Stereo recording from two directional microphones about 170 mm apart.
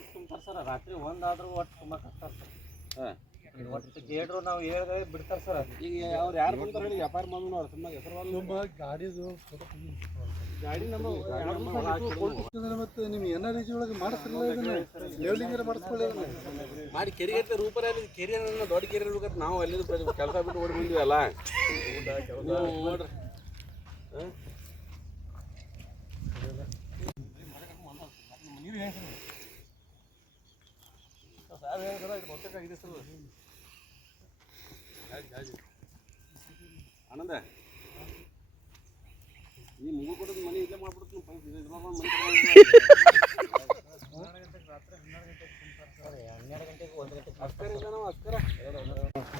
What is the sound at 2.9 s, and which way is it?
Speech, centre (ahead or behind).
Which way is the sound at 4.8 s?
35° left (ahead or behind).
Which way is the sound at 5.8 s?
Centre (ahead or behind).